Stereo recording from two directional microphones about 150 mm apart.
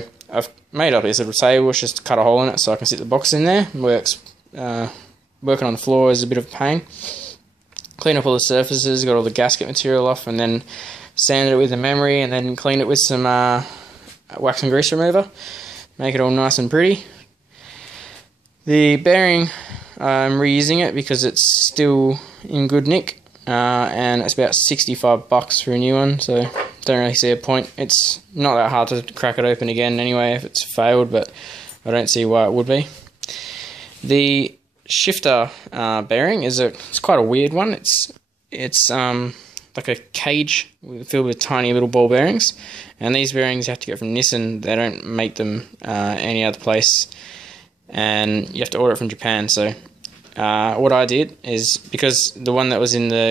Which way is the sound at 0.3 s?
5° right (ahead or behind).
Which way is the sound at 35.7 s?
Centre (ahead or behind).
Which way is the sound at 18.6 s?
5° left (ahead or behind).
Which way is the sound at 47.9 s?
Centre (ahead or behind).